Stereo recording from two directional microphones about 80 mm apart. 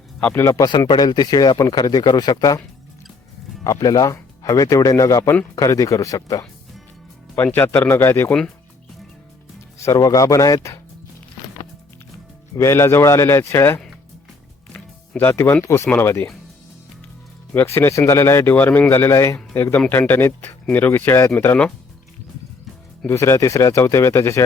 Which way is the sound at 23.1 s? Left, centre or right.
Left.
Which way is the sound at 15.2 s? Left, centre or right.
Left.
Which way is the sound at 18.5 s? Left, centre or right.
Left.